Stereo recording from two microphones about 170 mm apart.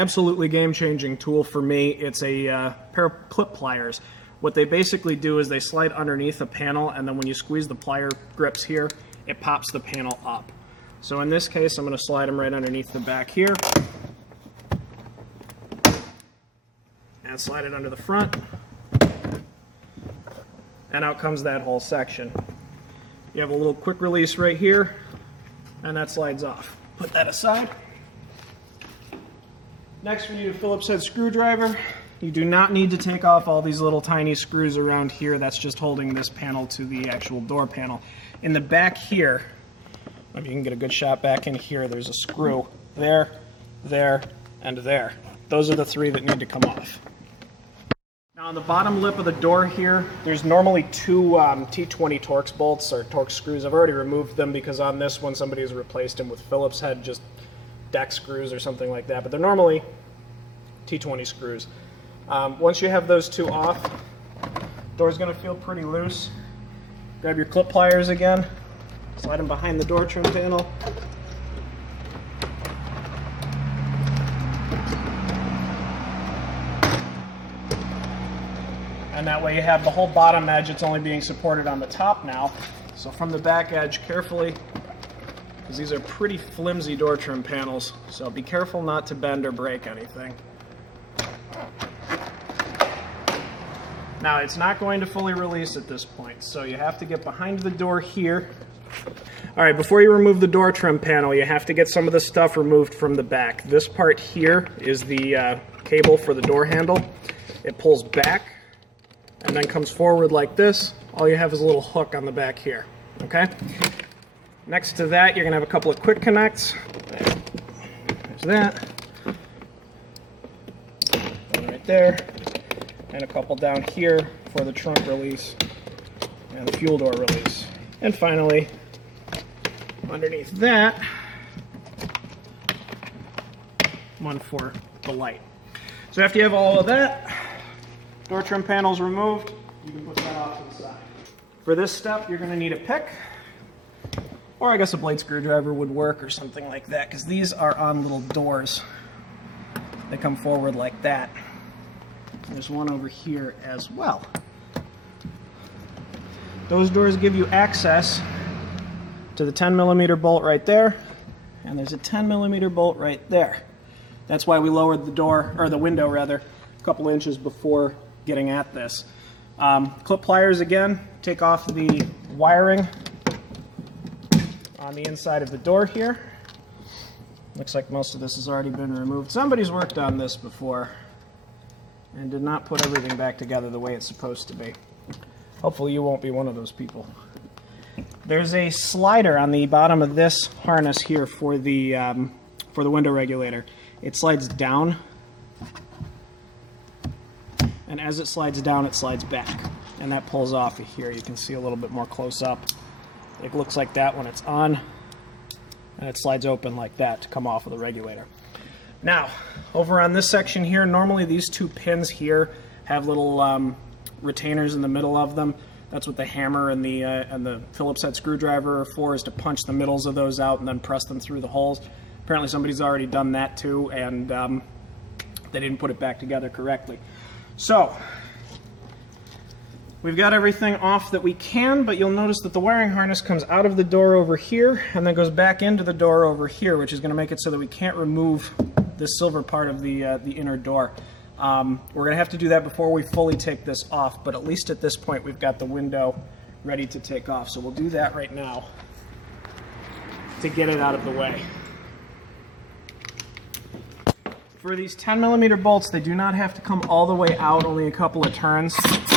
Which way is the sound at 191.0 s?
35° left (ahead or behind).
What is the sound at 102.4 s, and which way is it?
A man's voice, 65° right (ahead or behind).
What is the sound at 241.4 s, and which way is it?
Speech, 80° left.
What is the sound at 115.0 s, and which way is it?
A man's voice, 65° right (ahead or behind).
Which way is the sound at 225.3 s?
80° left.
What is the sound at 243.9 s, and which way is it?
Speech, 80° left.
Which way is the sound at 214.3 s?
75° left (ahead or behind).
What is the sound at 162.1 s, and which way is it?
Speech, 50° left (ahead or behind).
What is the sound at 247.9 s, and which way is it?
Speech, 60° left (ahead or behind).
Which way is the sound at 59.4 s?
30° left (ahead or behind).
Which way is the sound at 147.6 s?
90° left.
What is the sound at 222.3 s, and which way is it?
Speech, 75° left (ahead or behind).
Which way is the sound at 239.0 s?
85° left.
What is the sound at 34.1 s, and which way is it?
Speech, 45° left (ahead or behind).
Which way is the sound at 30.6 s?
45° left (ahead or behind).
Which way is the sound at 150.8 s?
85° left.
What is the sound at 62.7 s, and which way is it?
Speech, 35° left (ahead or behind).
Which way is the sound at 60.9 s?
35° left (ahead or behind).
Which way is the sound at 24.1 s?
40° left (ahead or behind).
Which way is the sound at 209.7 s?
65° left (ahead or behind).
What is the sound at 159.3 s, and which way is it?
Speech, 25° left (ahead or behind).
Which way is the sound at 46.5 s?
45° left (ahead or behind).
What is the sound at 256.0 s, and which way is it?
A man's voice, 15° right (ahead or behind).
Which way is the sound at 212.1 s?
80° left.